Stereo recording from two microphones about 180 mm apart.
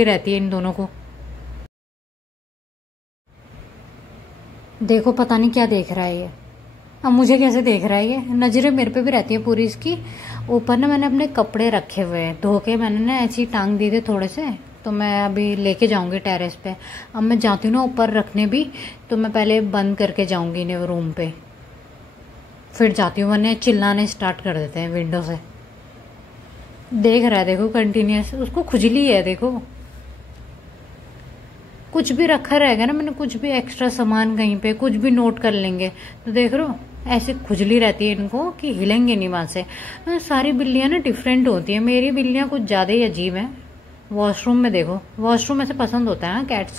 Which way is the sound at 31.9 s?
10° left (ahead or behind).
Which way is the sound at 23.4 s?
15° left (ahead or behind).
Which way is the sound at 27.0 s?
15° left (ahead or behind).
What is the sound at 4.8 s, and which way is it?
A woman's voice, 20° left (ahead or behind).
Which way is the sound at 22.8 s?
15° left (ahead or behind).